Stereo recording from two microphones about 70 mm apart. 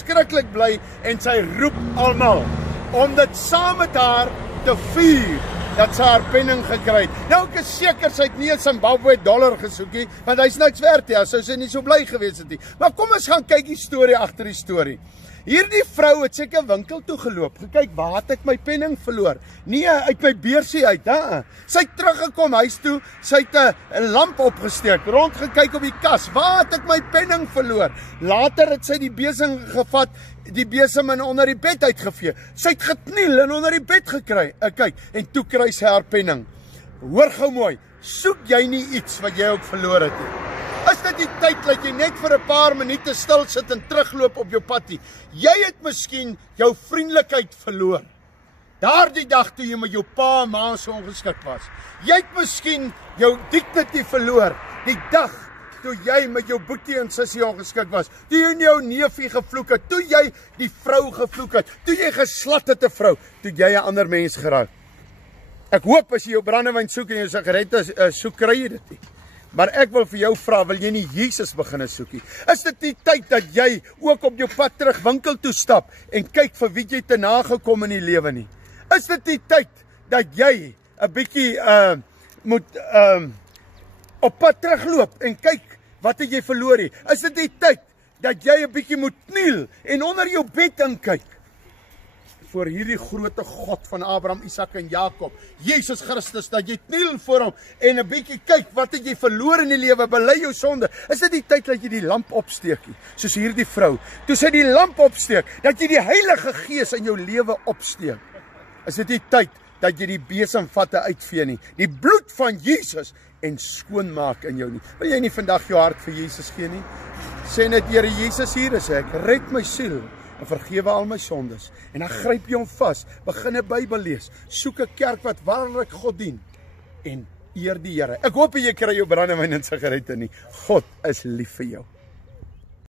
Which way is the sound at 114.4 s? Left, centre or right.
Left.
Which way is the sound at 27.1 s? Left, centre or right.
Left.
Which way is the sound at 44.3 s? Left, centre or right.
Left.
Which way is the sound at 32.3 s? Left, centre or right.
Left.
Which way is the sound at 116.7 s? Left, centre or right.
Right.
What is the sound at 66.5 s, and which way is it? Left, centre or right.
Speech, left.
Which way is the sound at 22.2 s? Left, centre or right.
Left.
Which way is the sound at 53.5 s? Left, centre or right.
Left.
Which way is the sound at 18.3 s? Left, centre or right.
Left.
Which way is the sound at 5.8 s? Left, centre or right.
Left.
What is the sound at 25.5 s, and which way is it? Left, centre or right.
Speech, left.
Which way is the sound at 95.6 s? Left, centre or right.
Left.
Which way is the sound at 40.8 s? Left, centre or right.
Left.